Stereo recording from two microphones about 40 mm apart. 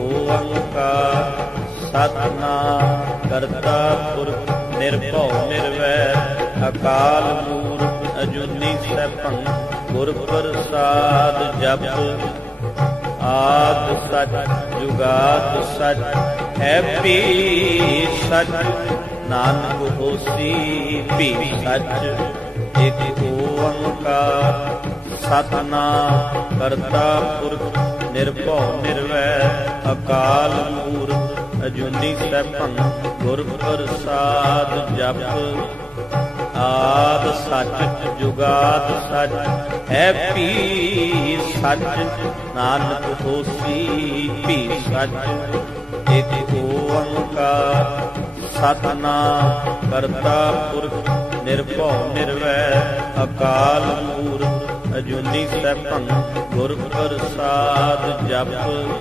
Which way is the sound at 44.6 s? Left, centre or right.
Left.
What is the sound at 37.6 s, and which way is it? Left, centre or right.
Mantra, left.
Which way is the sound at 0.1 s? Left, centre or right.
Left.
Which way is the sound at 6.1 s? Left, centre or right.
Left.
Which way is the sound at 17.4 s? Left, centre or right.
Left.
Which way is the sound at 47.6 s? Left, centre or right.
Left.